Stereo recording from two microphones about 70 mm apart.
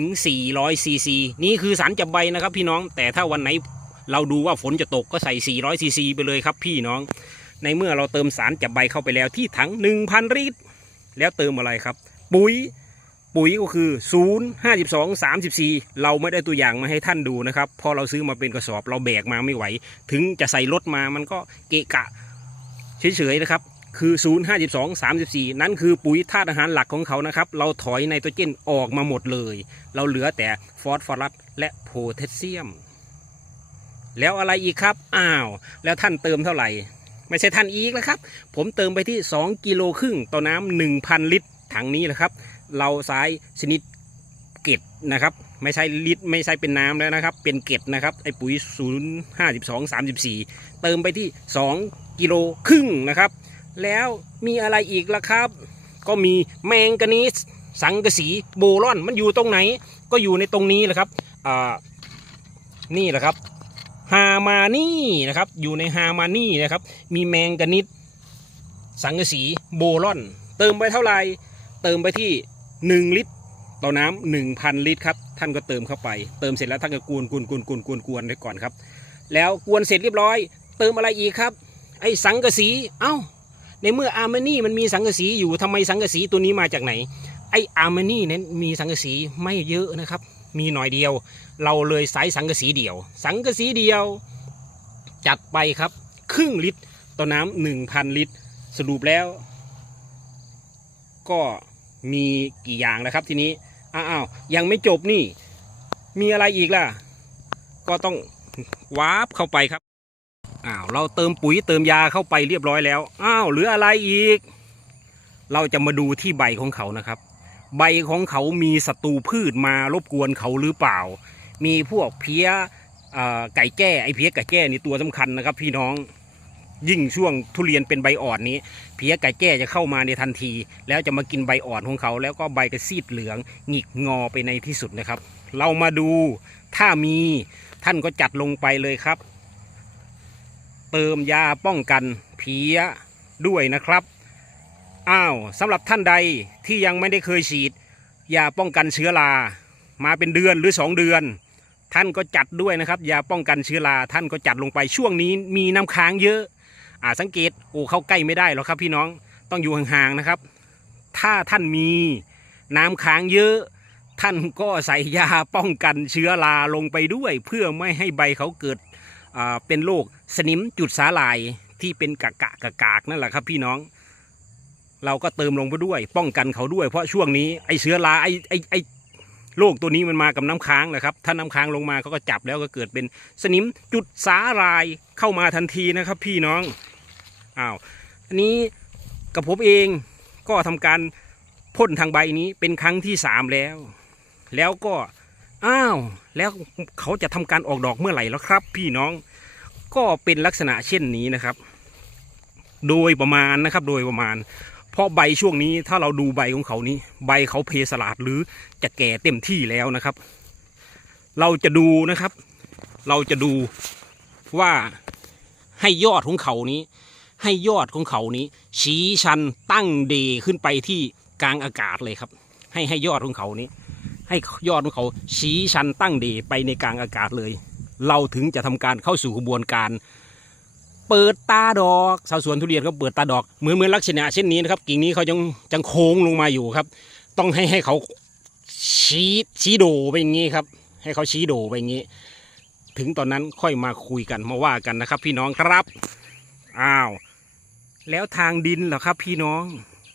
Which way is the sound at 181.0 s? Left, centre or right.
Centre.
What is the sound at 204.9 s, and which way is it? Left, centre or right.
Speech, right.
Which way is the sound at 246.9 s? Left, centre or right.
Right.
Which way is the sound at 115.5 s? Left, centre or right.
Right.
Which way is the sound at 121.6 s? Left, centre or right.
Right.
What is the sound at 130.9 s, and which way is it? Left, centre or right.
Speech, centre.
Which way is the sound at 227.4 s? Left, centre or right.
Left.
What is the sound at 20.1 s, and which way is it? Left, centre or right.
Speech, centre.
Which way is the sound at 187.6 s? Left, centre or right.
Centre.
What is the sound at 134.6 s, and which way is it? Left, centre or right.
Speech, right.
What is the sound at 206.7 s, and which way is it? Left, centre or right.
Speech, right.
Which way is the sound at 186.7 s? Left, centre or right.
Left.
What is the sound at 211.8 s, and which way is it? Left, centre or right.
Speech, centre.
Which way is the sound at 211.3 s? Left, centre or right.
Right.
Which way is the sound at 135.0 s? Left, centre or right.
Centre.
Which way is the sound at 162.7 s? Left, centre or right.
Right.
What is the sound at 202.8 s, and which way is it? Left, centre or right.
Speech, centre.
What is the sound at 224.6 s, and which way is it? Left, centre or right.
Speech, centre.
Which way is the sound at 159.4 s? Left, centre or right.
Right.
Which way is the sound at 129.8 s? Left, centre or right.
Right.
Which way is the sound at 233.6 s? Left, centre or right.
Centre.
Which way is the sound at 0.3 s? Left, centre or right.
Centre.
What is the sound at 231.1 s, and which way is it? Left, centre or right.
Speech, left.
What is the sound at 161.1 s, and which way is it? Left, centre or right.
Speech, right.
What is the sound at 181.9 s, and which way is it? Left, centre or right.
Speech, centre.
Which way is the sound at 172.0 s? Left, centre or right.
Right.